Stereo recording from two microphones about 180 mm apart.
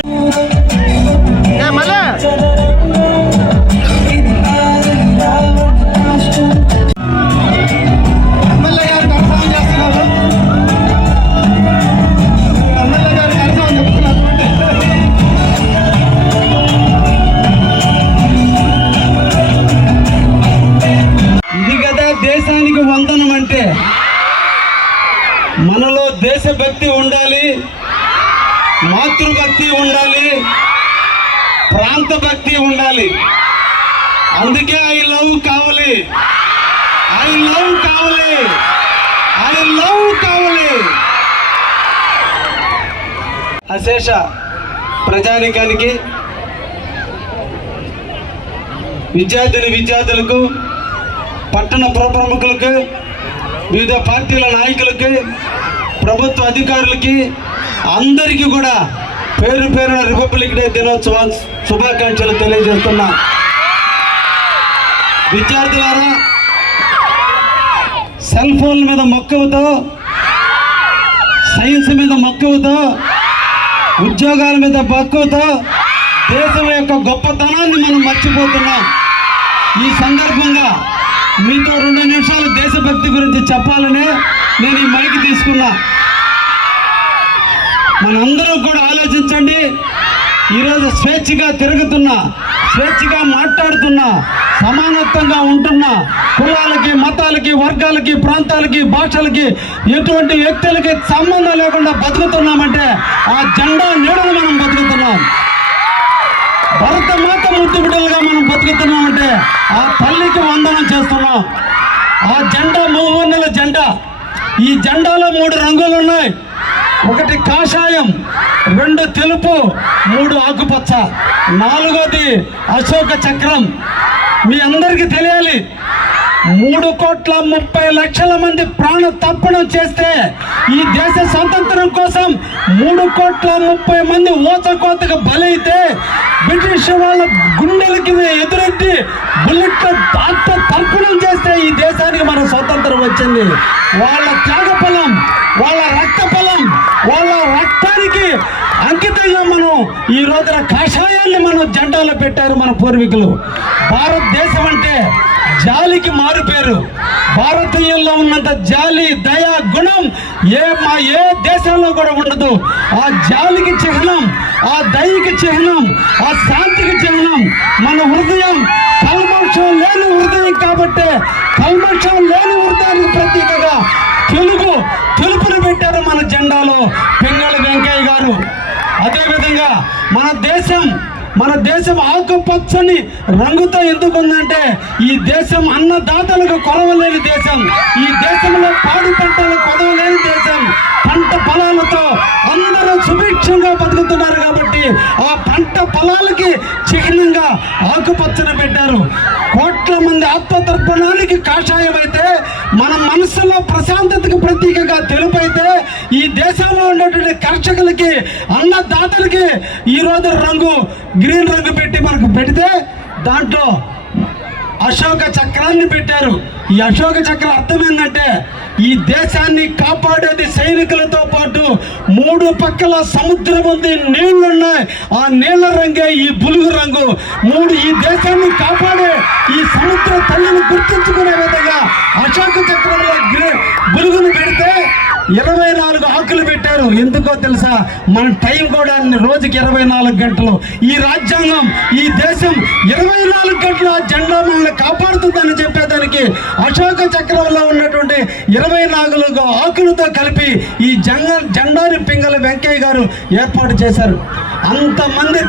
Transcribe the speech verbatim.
దేశానికి వందనం అంటే మనలో దేశభక్తి ఉండాలి, మాతృభక్తి ఉండాలి, ప్రాంత భక్తి ఉండాలి. అందుకే I love Kavali, I love Kavali, I love కావలి. అశేష ప్రజానికానికి, విద్యార్థిని విద్యార్థులకు, పట్టణ ప్రముఖులకు, వివిధ పార్టీల నాయకులకి, ప్రభుత్వ అధికారులకి అందరికీ కూడా పేరు పేరున రిపబ్లిక్ డే దినోత్సవ శుభాకాంక్షలు తెలియజేస్తున్నా. విద్యార్థులారా, సెల్ ఫోన్ల మీద మక్కువతో, సైన్స్ మీద మక్కువతో, ఉద్యోగాల మీద మక్కువతో దేశం యొక్క గొప్పతనాన్ని మనం మర్చిపోతున్నాం. ఈ సందర్భంగా మీతో రెండు నిమిషాలు దేశభక్తి గురించి చెప్పాలనే నేను ఈ మైక్ తీసుకున్నా. మనందరూ కూడా ఆలోచించండి. ఈరోజు స్వేచ్ఛగా తిరుగుతున్నా, స్వేచ్ఛగా మాట్లాడుతున్నా, సమానత్వంగా ఉంటున్నా, కులాలకి, మతాలకి, వర్గాలకి, ప్రాంతాలకి, భాషలకి, ఎటువంటి వ్యక్తులకి సంబంధం లేకుండా బతుకుతున్నామంటే ఆ జెండా నీడను మనం బతుకుతున్నాం. భరత మాత ముద్దు బిడ్డలుగా మనం బతుకుతున్నామంటే ఆ తల్లికి వందనం చేస్తున్నాం. ఆ జెండా మూవన్నెల జెండా. ఈ జెండాలో మూడు రంగులు ఉన్నాయి. ఒకటి కాషాయం, రెండు తెలుపు, మూడు ఆకుపచ్చ, నాలుగోది అశోక చక్రం. మీ అందరికీ తెలియాలి, మూడు కోట్ల ముప్పై లక్షల మంది ప్రాణ తర్పణం చేస్తే ఈ దేశ స్వాతంత్రం కోసం మూడు కోట్ల ముప్పై మంది ఓచకోతకు బలైతే బ్రిటిష్ వాళ్ళ గుండెలకి ఎదురెత్తి బుల్లెట్ల ఆత్మ తర్పణం చేస్తే ఈ దేశానికి మన స్వాతంత్రం వచ్చింది. వాళ్ళ త్యాగ ఫలం, వాళ్ళ రక్త ఫలం, వాళ్ళ రక్తానికి అంకితయ్యం మనం ఈ రోజున కాషాయాన్ని మనం జెండాలో పెట్టారు మన పూర్వీకులు. భారతదేశం అంటే జాలికి మారుపేరు. భారతీయుల్లో ఉన్నంత జాలి, దయ, గుణం ఏ మా ఏ దేశంలో కూడా ఉండదు. ఆ జాలికి చిహ్నం, ఆ దయకి చిహ్నం, ఆ శాంతికి చిహ్నం మన హృదయం. కల్మషం లేని హృదయం కాబట్టి కల్మషం లేని హృదయానికి ప్రతీకగా తెలుగు తెలుపుని పెట్టారు మన జెండాలో పింగళి వెంకయ్య గారు. అదేవిధంగా మన దేశం మన దేశం ఆకుపచ్చని రంగుతో ఎందుకు ఉందంటే ఈ దేశం అన్నదాతలకు కొరవలేని దేశం. ఈ దేశంలో పాడి పంటలు కొరవలేని దేశం. పంట పొలాలతో అందరూ సుభిక్షంగా బతుకుతున్నారు కాబట్టి ఆ పంట పొలాలకి చిహ్నంగా ఆకుపచ్చని పెట్టారు. కోట్ల మంది ఆత్మతర్పణానికి కాషాయం అయితే మన మనసులో ప్రశాంతతకు ప్రతీకగా తెలుపు అయితే ఈ దేశంలో ఉన్నటువంటి కర్షకులకి, అన్నదాతలకి ఈరోజు రంగు గ్రీన్ రంగు పెట్టి మనకు పెడితే దాంట్లో అశోక చక్రాన్ని పెట్టారు. ఈ అశోక చక్రం అర్థం ఏంటంటే ఈ దేశాన్ని కాపాడేది సైనికులతో పాటు మూడు పక్కల సముద్రం ఉంది, నీళ్లున్నాయి. ఆ నీళ్ల రంగే ఈ బులుగు రంగు. మూడు ఈ దేశాన్ని కాపాడే ఈ సముద్ర తల్లిని గుర్తించుకునే విధంగా అశోక చక్రంలో బులుగును పెడితే ఇరవై నాలుగు ఆకులు పెట్టారు. ఎందుకో తెలుసా? మన టైం కూడా రోజుకి ఇరవై నాలుగు గంటలు. ఈ రాజ్యాంగం, ఈ దేశం ఇరవై నాలుగు గంటలు ఆ జెండా మనల్ని కాపాడుతుందని చెప్పేదానికి అశోక చక్రంలో ఉన్నటువంటి ఇరవై నాలుగు ఆకులతో కలిపి ఈ జంగ జెండాని పింగళి వెంకయ్య గారు ఏర్పాటు చేశారు. అంతమంది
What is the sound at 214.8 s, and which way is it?
Speech, 50° right (ahead or behind).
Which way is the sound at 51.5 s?
50° right (ahead or behind).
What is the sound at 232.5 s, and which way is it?
Music, 50° right (ahead or behind).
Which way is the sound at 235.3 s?
50° right (ahead or behind).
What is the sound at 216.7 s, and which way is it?
Speech, 50° right (ahead or behind).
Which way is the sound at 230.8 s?
50° right (ahead or behind).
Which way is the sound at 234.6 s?
65° right (ahead or behind).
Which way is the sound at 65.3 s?
45° right (ahead or behind).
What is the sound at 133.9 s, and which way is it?
A man's voice, 45° right (ahead or behind).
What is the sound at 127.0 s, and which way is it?
A man's voice, 45° right (ahead or behind).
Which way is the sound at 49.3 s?
50° right (ahead or behind).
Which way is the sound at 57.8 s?
50° right (ahead or behind).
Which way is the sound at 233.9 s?
50° right (ahead or behind).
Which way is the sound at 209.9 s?
45° right (ahead or behind).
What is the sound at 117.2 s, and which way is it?
A man's voice, 45° right (ahead or behind).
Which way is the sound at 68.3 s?
45° right (ahead or behind).